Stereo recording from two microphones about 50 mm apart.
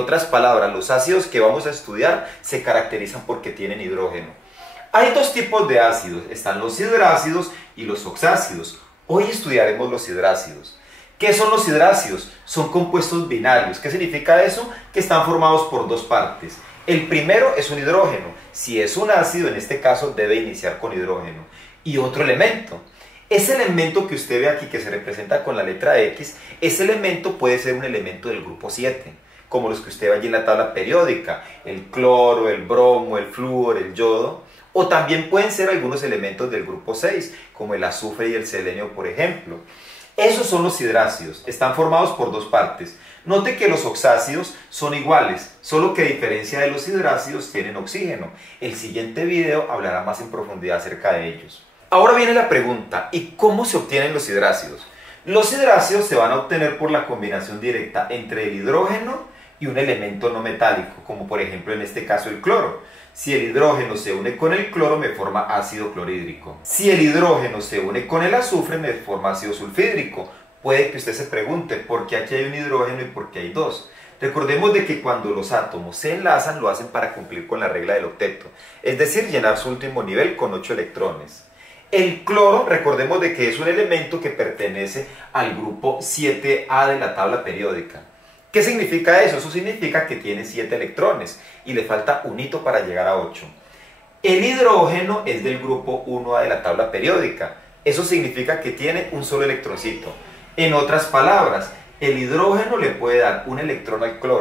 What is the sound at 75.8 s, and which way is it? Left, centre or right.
Speech, centre.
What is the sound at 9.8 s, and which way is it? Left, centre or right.
A man's voice, centre.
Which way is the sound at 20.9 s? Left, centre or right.
Centre.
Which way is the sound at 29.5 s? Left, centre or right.
Centre.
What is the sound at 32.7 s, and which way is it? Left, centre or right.
Speech, right.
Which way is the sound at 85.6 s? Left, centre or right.
Centre.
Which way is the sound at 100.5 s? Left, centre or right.
Centre.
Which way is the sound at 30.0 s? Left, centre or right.
Centre.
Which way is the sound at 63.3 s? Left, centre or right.
Centre.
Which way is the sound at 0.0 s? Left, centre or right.
Centre.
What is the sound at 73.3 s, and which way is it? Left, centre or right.
Speech, centre.